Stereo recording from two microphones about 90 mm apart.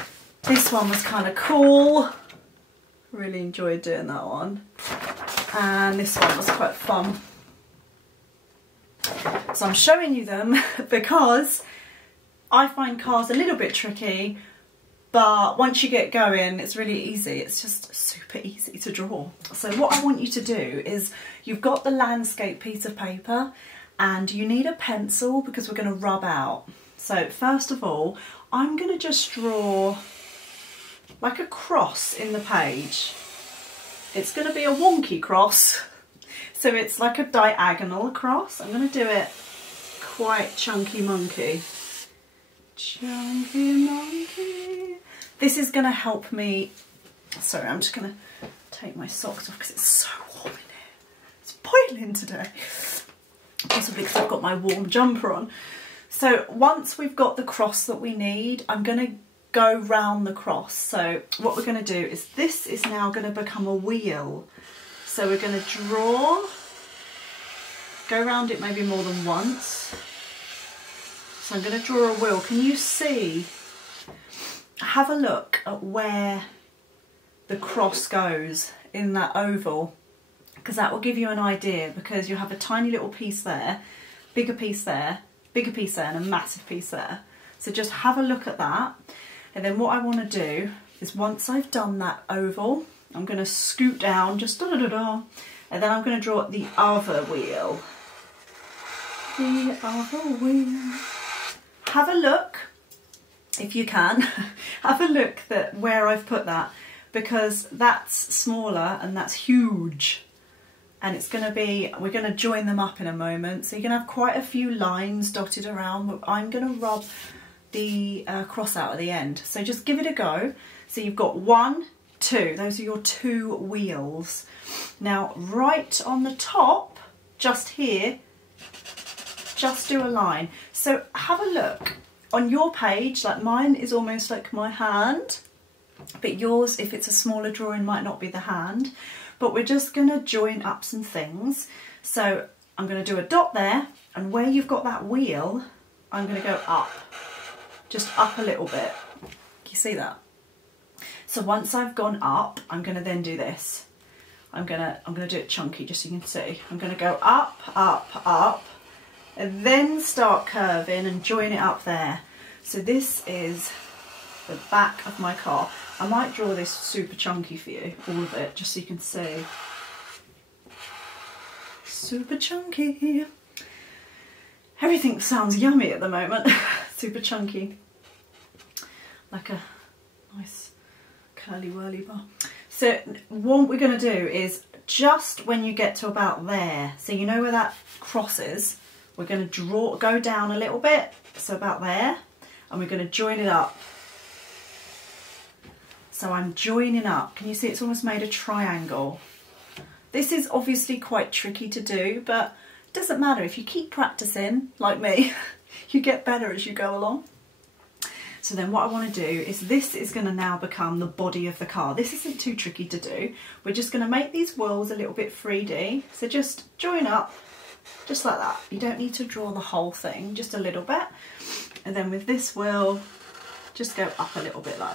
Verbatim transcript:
This one was kind of cool. Really enjoyed doing that one. And this one was quite fun. So I'm showing you them because I find cars a little bit tricky, but once you get going, it's really easy. It's just super easy to draw. So what I want you to do is, you've got the landscape piece of paper and you need a pencil because we're going to rub out. So first of all, I'm going to just draw like a cross in the page. It's going to be a wonky cross. So it's like a diagonal cross. I'm going to do it quite chunky monkey. Chunky monkey. This is going to help me. Sorry, I'm just going to take my socks off because it's so warm in here. It's boiling today. Possibly because I've got my warm jumper on. So once we've got the cross that we need, I'm going to go round the cross. So what we're going to do is, this is now going to become a wheel. So we're going to draw, go around it maybe more than once. So I'm going to draw a wheel. Can you see? Have a look at where the cross goes in that oval, because that will give you an idea, because you have a tiny little piece there, bigger piece there, bigger piece there, and a massive piece there. So just have a look at that. And then what I want to do is, once I've done that oval, I'm going to scoot down, just da da da da, and then I'm going to draw the other wheel. The other wheel. Have a look, if you can, have a look at where I've put that, because that's smaller and that's huge. And it's going to be, we're going to join them up in a moment. So you're going to have quite a few lines dotted around. I'm going to rub the uh, cross out at the end. So just give it a go. So you've got one, two, those are your two wheels. Now right on the top, just here, just do a line. So have a look on your page, like mine is almost like my hand, but yours, if it's a smaller drawing, might not be the hand. But we're just going to join up some things. So I'm going to do a dot there, and where you've got that wheel, I'm going to go up, just up a little bit. You see that? So once I've gone up, I'm going to then do this. I'm going to I'm going to do it chunky, just so you can see. I'm going to go up, up, up, and then start curving and join it up there. So this is the back of my car. I might draw this super chunky for you, all of it, just so you can see. Super chunky. Everything sounds yummy at the moment. Super chunky. Like a nice curly whirly bar. So what we're going to do is, just when you get to about there, so you know where that cross is, we're going to draw, go down a little bit, so about there, and we're going to join it up. So I'm joining up. Can you see it's almost made a triangle? This is obviously quite tricky to do, but it doesn't matter. If you keep practicing, like me, you get better as you go along. So then what I want to do is, this is going to now become the body of the car. This isn't too tricky to do. We're just going to make these wheels a little bit three D. So just join up, just like that. You don't need to draw the whole thing, just a little bit. And then with this wheel, just go up a little bit like that.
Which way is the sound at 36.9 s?
25° left (ahead or behind).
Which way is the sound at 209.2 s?
Centre (ahead or behind).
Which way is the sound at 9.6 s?
15° left (ahead or behind).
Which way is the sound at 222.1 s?
5° left (ahead or behind).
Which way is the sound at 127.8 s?
20° left (ahead or behind).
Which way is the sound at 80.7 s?
15° left (ahead or behind).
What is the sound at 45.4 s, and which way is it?
Speech, 20° left (ahead or behind).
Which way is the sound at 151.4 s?
15° left (ahead or behind).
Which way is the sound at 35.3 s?
15° left (ahead or behind).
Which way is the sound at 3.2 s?
35° left (ahead or behind).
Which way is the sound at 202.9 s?
20° left (ahead or behind).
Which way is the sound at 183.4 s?
15° left (ahead or behind).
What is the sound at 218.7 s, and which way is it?
Speech, 20° left (ahead or behind).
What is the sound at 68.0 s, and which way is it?
Speech, centre (ahead or behind).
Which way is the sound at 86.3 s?
20° left (ahead or behind).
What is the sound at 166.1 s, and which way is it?
Speech, 15° left (ahead or behind).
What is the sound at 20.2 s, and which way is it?
A woman's voice, 15° left (ahead or behind).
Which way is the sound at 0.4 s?
5° left (ahead or behind).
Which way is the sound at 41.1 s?
15° right (ahead or behind).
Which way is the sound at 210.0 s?
15° left (ahead or behind).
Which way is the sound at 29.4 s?
5° right (ahead or behind).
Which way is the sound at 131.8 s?
20° left (ahead or behind).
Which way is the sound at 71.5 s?
Centre (ahead or behind).